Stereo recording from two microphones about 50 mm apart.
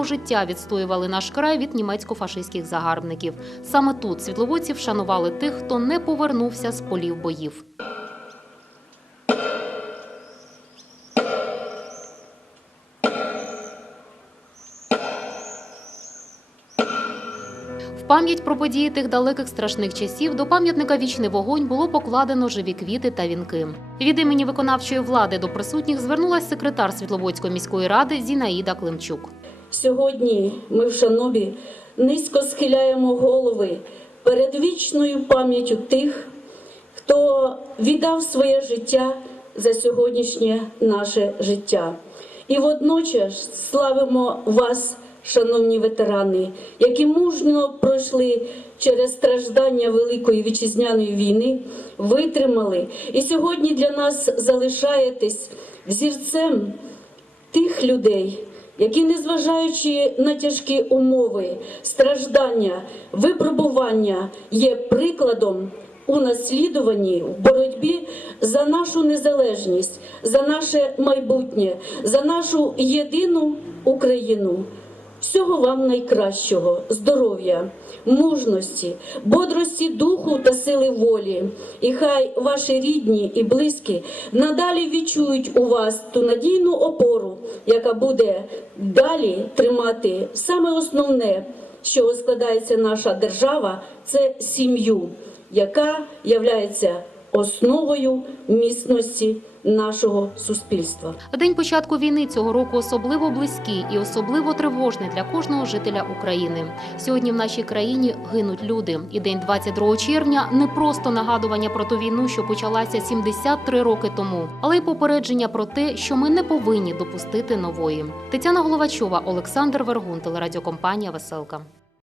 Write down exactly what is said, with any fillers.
життя відстоювали наш край від німецько-фашистських загарбників. Саме тут світловодці вшанували тих, хто не повернувся з полів боїв. В пам'ять про події тих далеких страшних часів до пам'ятника «Вічний вогонь» було покладено живі квіти та вінки. Від імені виконавчої влади до присутніх звернулась секретар Світловодської міської ради Зінаїда Климчук. Сьогодні ми в шанові низько схиляємо голови перед вічною пам'яттю тих, хто віддав своє життя за сьогоднішнє наше життя. І водночас славимо вас, шановні ветерани, які мужньо пройшли через страждання Великої Вітчизняної війни, витримали і сьогодні для нас залишаєтесь взірцем тих людей, які, незважаючи на тяжкі умови, страждання, випробування, є прикладом у наслідуванні, в боротьбі за нашу незалежність, за наше майбутнє, за нашу єдину Україну. Всього вам найкращого, здоров'я, мужності, бодрості духу та сили волі. І хай ваші рідні і близькі надалі відчують у вас ту надійну опору, яка буде далі тримати саме основне, що складається наша держава, це сім'ю, яка є основою міцності нашого суспільства. День початку війни цього року особливо близький і особливо тривожний для кожного жителя України. Сьогодні в нашій країні гинуть люди. І день двадцять другого червня – не просто нагадування про ту війну, що почалася сімдесят три роки тому, але й попередження про те, що ми не повинні допустити нової. Тетяна Головачова, Олександр Вергун, телерадіокомпанія «Веселка».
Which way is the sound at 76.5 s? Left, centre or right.
Left.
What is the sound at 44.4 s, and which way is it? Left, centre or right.
Speech, left.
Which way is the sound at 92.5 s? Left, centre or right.
Left.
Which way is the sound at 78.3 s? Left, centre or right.
Right.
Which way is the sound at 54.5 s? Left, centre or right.
Right.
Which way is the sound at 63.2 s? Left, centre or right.
Left.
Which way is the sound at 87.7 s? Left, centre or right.
Left.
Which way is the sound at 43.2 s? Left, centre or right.
Right.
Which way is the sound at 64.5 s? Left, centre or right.
Right.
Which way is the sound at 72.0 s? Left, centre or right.
Left.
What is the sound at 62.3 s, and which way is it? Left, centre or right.
A man's voice, left.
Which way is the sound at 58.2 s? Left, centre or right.
Right.